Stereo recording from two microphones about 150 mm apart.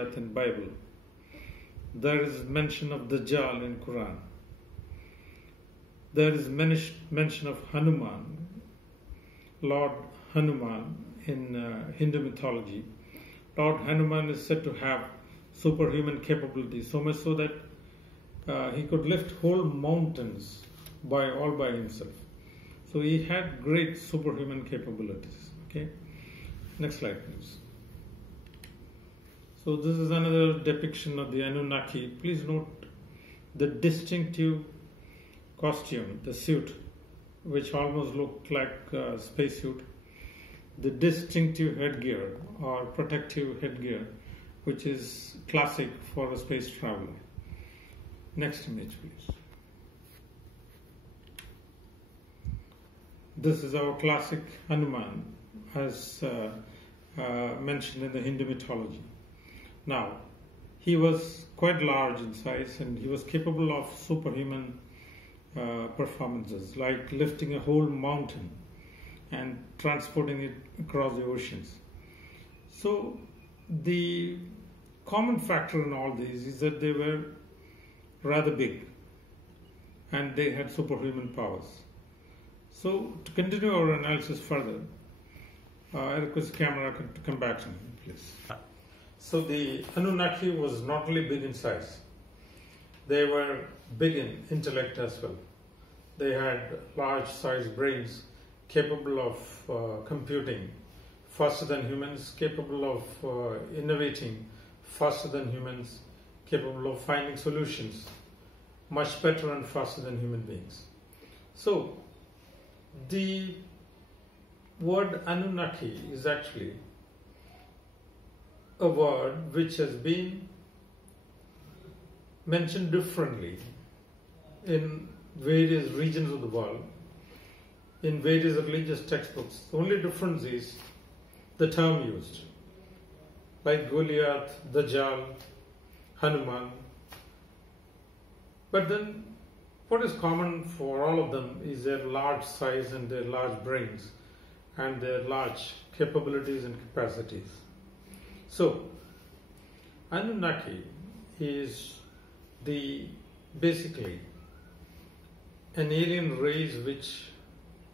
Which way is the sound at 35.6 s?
55° left (ahead or behind).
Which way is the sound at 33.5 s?
50° left (ahead or behind).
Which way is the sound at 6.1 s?
55° left (ahead or behind).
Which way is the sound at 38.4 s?
50° left (ahead or behind).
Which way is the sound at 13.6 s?
50° left (ahead or behind).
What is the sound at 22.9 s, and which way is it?
A man's voice, 45° left (ahead or behind).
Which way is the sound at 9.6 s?
50° left (ahead or behind).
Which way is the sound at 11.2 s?
50° left (ahead or behind).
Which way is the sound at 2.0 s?
50° left (ahead or behind).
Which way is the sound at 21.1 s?
35° left (ahead or behind).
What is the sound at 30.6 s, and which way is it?
A man's voice, 50° left (ahead or behind).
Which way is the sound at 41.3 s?
55° left (ahead or behind).